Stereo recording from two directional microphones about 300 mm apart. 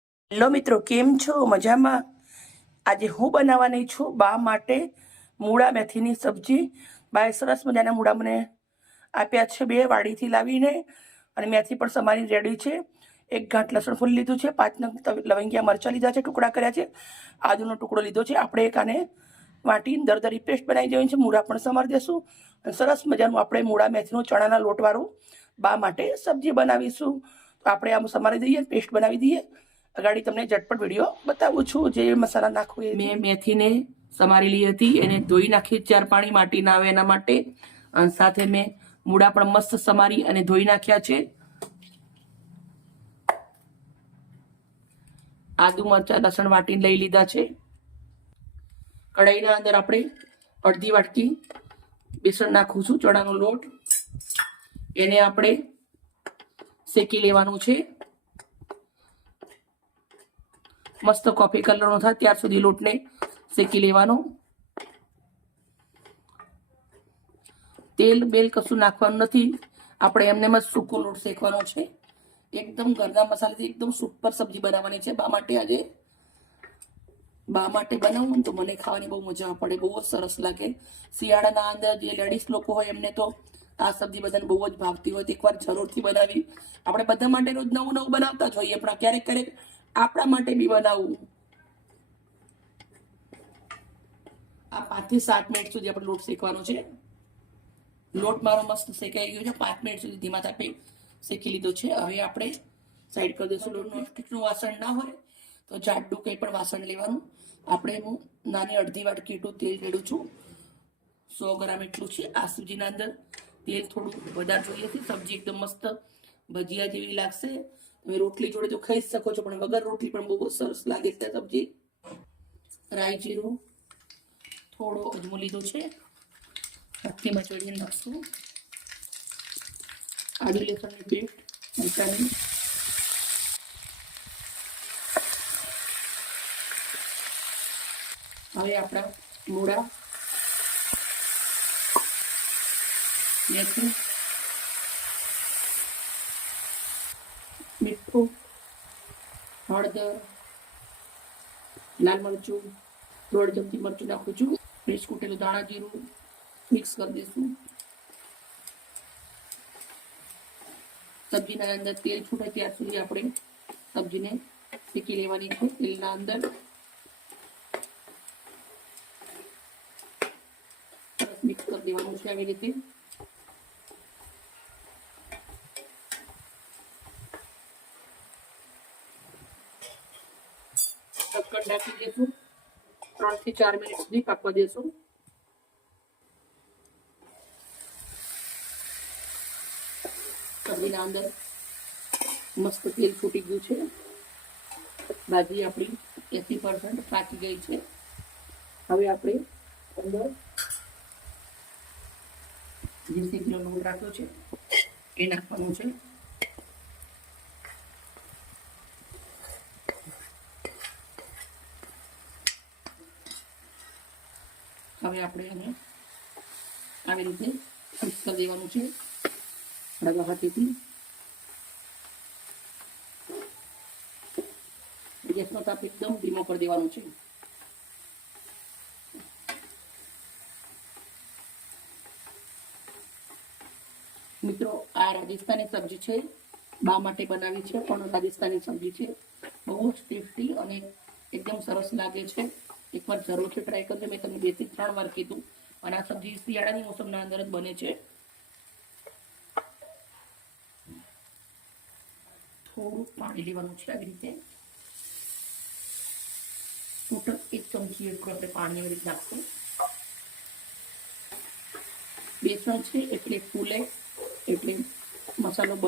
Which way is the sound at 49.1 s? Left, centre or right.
Centre.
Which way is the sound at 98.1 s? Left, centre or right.
Centre.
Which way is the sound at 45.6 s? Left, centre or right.
Centre.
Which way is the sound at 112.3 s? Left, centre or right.
Centre.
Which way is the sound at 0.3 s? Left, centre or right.
Centre.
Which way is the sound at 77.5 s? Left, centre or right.
Centre.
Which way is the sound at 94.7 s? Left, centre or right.
Centre.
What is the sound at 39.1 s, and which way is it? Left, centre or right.
A woman's voice, centre.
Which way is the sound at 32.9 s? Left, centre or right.
Centre.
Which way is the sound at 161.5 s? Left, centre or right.
Centre.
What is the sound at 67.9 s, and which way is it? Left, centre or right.
Speech, centre.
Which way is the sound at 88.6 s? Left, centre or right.
Centre.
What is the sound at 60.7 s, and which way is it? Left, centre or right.
Speech, centre.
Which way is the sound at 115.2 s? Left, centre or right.
Centre.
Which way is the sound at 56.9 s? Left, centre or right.
Centre.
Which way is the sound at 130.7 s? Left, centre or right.
Centre.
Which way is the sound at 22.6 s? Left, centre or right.
Centre.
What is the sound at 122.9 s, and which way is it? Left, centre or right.
Speech, centre.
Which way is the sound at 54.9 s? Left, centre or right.
Centre.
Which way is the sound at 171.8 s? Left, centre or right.
Centre.